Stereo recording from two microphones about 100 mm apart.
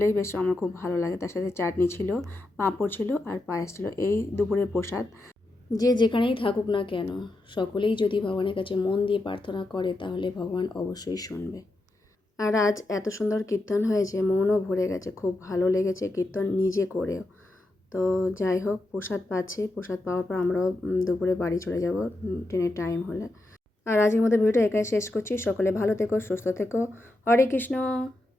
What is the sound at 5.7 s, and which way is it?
A woman's voice, 40° left (ahead or behind).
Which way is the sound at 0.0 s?
25° left (ahead or behind).